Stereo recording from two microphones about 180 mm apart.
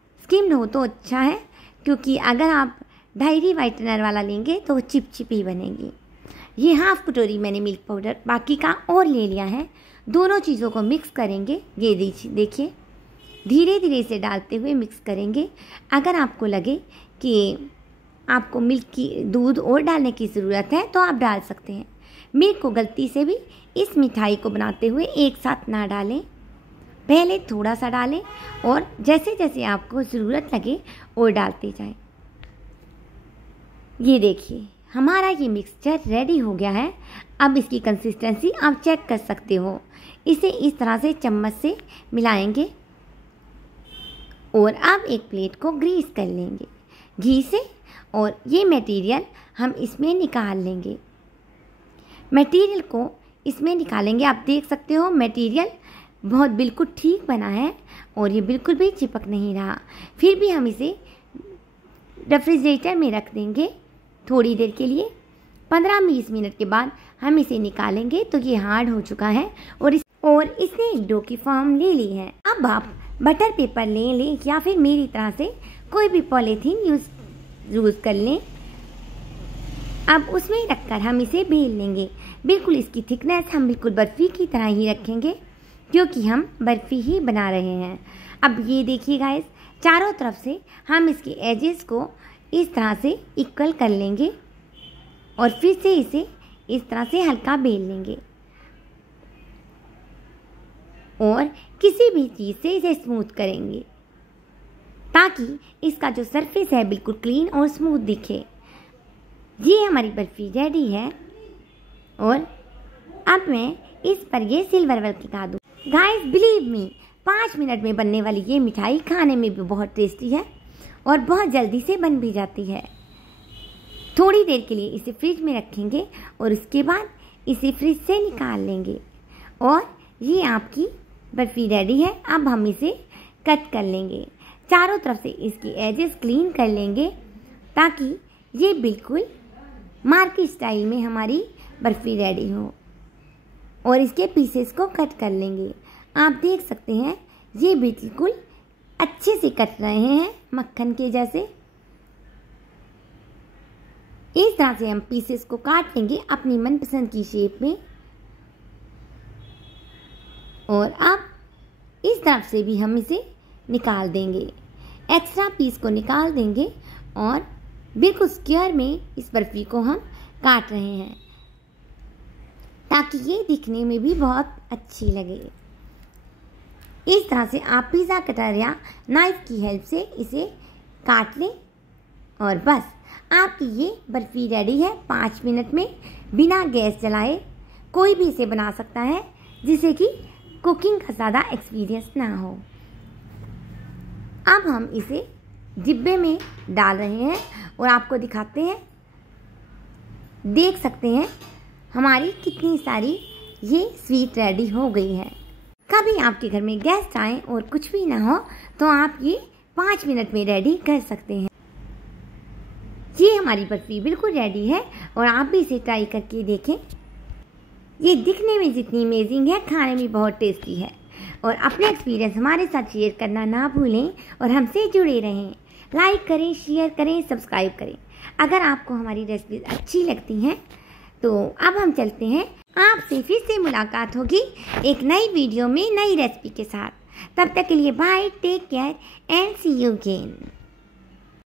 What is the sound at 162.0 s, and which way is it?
A woman's voice, 20° right (ahead or behind).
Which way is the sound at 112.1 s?
10° right (ahead or behind).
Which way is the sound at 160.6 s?
20° right (ahead or behind).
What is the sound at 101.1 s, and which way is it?
A woman's voice, 5° right (ahead or behind).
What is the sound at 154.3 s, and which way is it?
A woman's voice, 20° right (ahead or behind).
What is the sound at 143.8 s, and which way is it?
A woman's voice, 15° right (ahead or behind).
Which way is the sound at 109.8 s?
10° right (ahead or behind).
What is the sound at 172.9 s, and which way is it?
A woman's voice, 20° right (ahead or behind).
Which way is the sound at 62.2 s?
5° right (ahead or behind).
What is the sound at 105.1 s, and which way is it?
A woman's voice, 5° right (ahead or behind).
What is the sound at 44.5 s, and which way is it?
A woman's voice, 5° left (ahead or behind).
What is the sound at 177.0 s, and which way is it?
A child's voice, 20° right (ahead or behind).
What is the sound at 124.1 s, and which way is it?
A woman's voice, 10° right (ahead or behind).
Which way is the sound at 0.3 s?
5° right (ahead or behind).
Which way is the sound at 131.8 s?
10° right (ahead or behind).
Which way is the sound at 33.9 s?
10° right (ahead or behind).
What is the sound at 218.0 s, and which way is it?
Speech, 10° right (ahead or behind).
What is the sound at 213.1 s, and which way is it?
Speech, 10° right (ahead or behind).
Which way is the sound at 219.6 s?
10° right (ahead or behind).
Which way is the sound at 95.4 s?
Centre (ahead or behind).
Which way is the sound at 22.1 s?
Centre (ahead or behind).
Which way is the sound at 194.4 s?
15° right (ahead or behind).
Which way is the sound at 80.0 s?
10° right (ahead or behind).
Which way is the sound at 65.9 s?
5° right (ahead or behind).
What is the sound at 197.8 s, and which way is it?
Speech, 15° right (ahead or behind).